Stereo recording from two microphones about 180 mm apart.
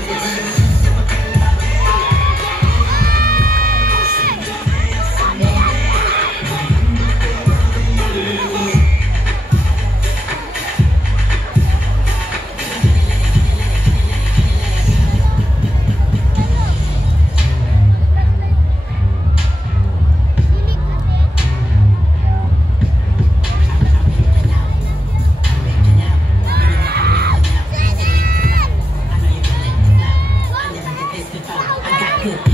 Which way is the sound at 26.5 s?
60° right (ahead or behind).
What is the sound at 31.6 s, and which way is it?
Crowd, 55° right (ahead or behind).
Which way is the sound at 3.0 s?
55° right (ahead or behind).